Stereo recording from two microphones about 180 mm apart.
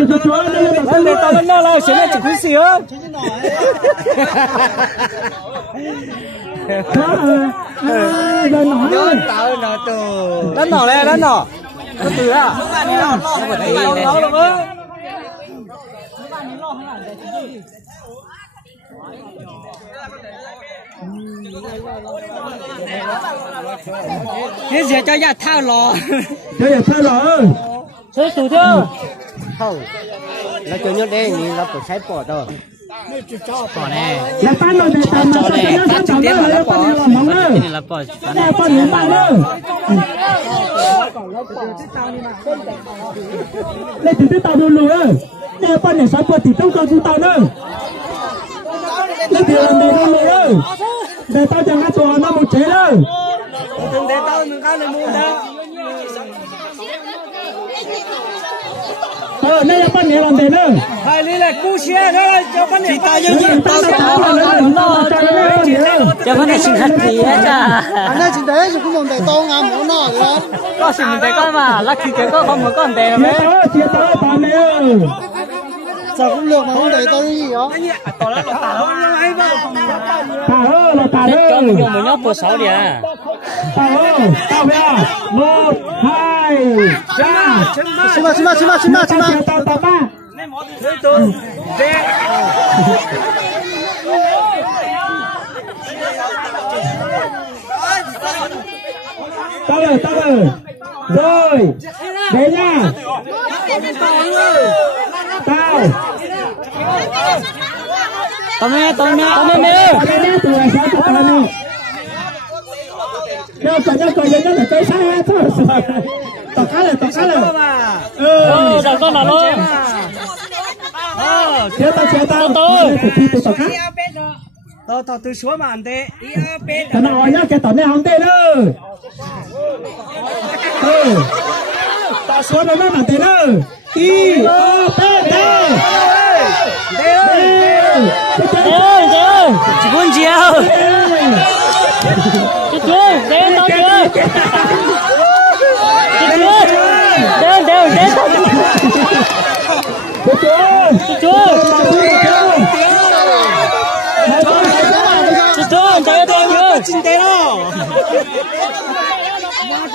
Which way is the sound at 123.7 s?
60° left (ahead or behind).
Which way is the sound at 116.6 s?
50° right (ahead or behind).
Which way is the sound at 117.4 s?
55° left (ahead or behind).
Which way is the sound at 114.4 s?
55° right (ahead or behind).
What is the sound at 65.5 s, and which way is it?
A man's voice, 60° left (ahead or behind).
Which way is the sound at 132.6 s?
50° right (ahead or behind).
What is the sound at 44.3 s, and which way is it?
Speech, 40° right (ahead or behind).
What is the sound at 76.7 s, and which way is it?
A man's voice, 55° left (ahead or behind).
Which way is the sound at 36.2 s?
55° left (ahead or behind).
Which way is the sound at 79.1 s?
60° left (ahead or behind).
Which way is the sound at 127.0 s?
55° right (ahead or behind).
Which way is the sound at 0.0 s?
30° right (ahead or behind).